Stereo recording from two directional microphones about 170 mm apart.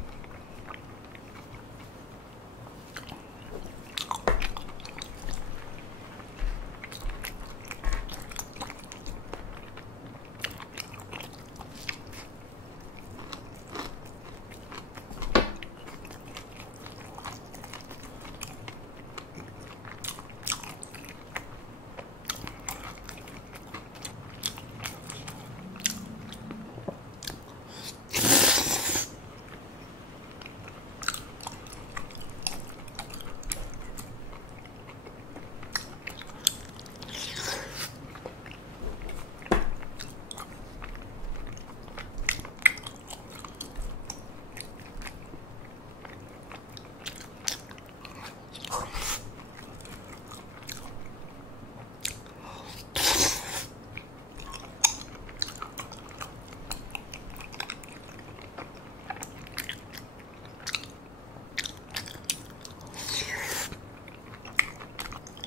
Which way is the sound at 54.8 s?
15° right (ahead or behind).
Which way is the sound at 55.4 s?
10° right (ahead or behind).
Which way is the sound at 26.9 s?
Centre (ahead or behind).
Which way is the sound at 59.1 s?
10° right (ahead or behind).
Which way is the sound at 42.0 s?
10° right (ahead or behind).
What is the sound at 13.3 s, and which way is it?
Biting, 20° right (ahead or behind).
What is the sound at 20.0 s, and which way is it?
Biting, 15° right (ahead or behind).